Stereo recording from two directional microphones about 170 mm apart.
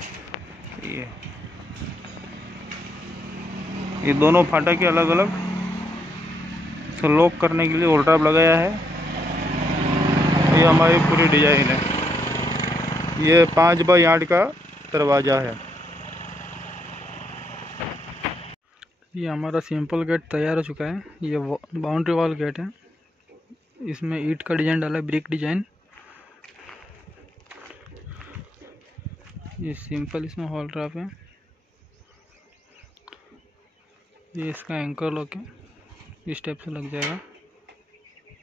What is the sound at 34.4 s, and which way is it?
Speech, 10° right (ahead or behind).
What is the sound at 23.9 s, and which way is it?
Speech, 5° right (ahead or behind).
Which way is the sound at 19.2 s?
Centre (ahead or behind).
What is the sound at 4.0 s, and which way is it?
Speech, 15° right (ahead or behind).